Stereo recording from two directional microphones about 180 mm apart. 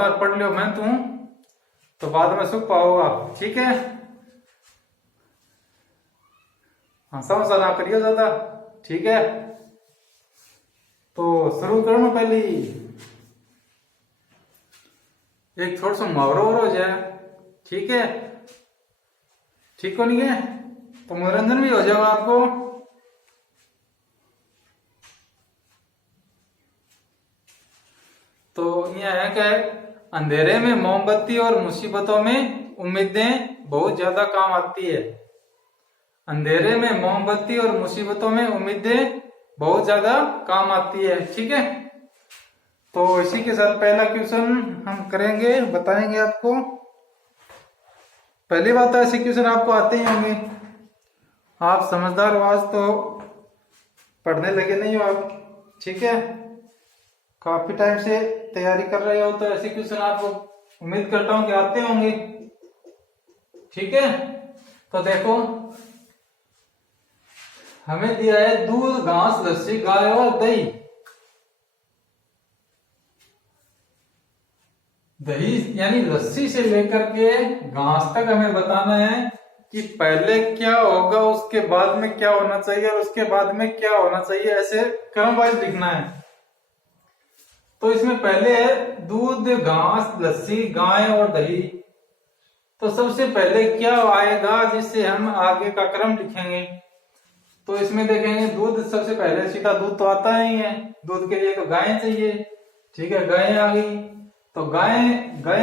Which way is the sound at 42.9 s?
15° left (ahead or behind).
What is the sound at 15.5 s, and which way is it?
Speech, 15° left (ahead or behind).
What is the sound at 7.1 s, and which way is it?
Speech, 10° left (ahead or behind).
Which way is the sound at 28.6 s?
Centre (ahead or behind).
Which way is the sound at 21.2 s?
25° left (ahead or behind).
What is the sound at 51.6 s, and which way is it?
Speech, 10° left (ahead or behind).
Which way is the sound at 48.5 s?
5° left (ahead or behind).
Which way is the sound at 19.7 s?
5° left (ahead or behind).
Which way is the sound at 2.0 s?
5° left (ahead or behind).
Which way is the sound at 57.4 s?
10° left (ahead or behind).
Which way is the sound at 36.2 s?
10° left (ahead or behind).